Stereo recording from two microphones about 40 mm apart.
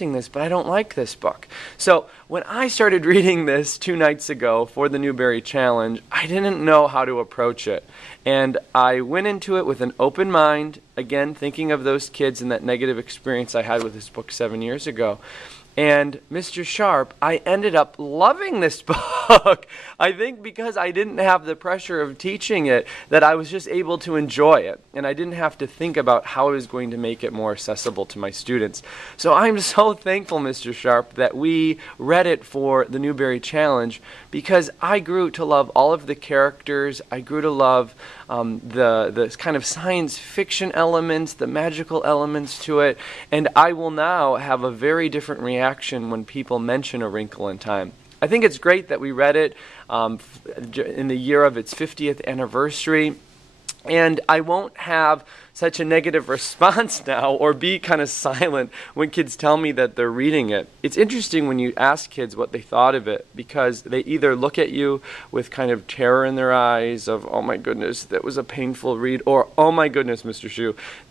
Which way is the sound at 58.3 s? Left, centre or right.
Centre.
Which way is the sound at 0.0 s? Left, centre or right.
Centre.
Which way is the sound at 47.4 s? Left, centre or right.
Centre.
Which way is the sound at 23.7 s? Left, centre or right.
Centre.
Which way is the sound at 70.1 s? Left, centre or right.
Centre.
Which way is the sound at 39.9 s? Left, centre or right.
Centre.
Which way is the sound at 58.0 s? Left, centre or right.
Left.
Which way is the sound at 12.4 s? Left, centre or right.
Centre.